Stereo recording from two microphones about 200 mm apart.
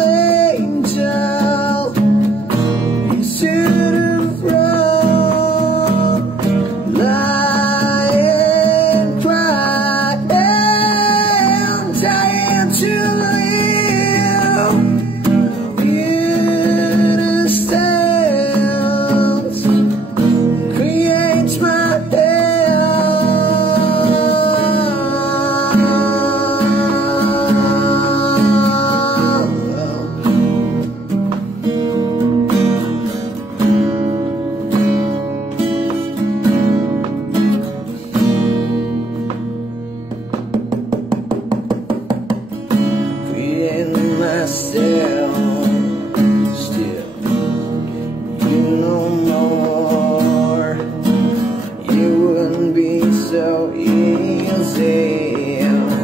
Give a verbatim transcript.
Angel, you shouldn't run, lie and cry, and trying to live innocence creates my myself still, you know more. You wouldn't be so easy.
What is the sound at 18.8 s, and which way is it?
Music, 30° left (ahead or behind).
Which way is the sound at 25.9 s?
25° left (ahead or behind).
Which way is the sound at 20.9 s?
25° left (ahead or behind).